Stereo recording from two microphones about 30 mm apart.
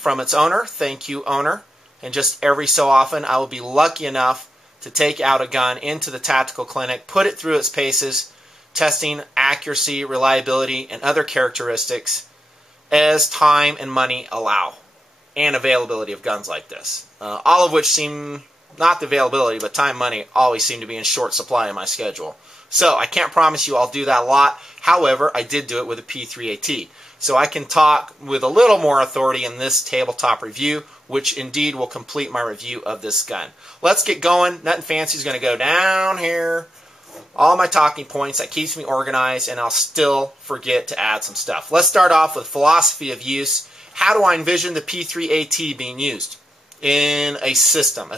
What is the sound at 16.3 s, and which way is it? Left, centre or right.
Speech, centre.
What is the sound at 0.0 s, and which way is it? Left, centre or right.
Speech, centre.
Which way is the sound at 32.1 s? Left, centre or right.
Centre.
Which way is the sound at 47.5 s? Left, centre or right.
Centre.